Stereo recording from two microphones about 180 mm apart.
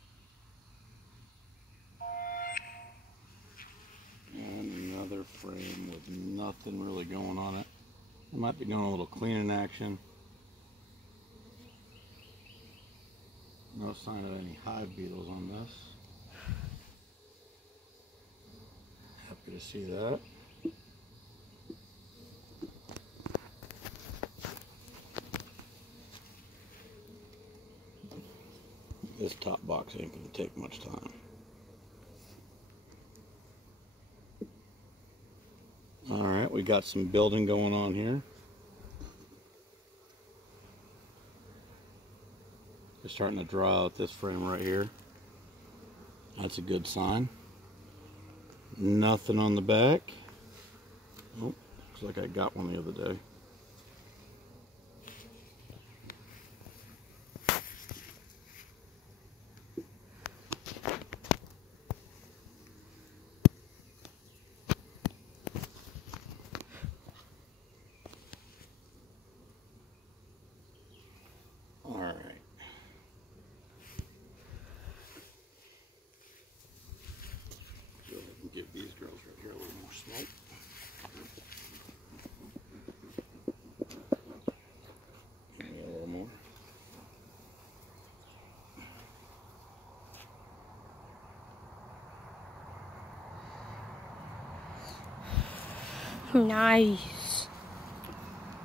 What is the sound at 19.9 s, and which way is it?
Speech, 25° right (ahead or behind).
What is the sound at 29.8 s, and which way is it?
Speech, centre (ahead or behind).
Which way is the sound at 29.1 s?
30° right (ahead or behind).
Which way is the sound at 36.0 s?
25° right (ahead or behind).